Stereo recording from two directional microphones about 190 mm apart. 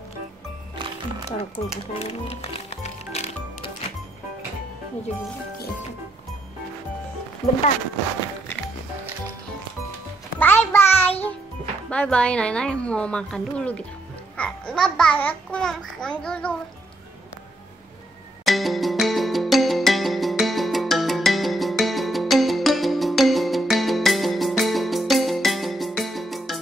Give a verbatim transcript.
তারা করবো bentar. Bye bye. Bye bye. Nai-nai mau makan dulu gitu. Bye bye. Aku mau makan dulu.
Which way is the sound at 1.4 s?
35° left (ahead or behind).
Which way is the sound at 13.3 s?
5° left (ahead or behind).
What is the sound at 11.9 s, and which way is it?
A woman's voice, 5° left (ahead or behind).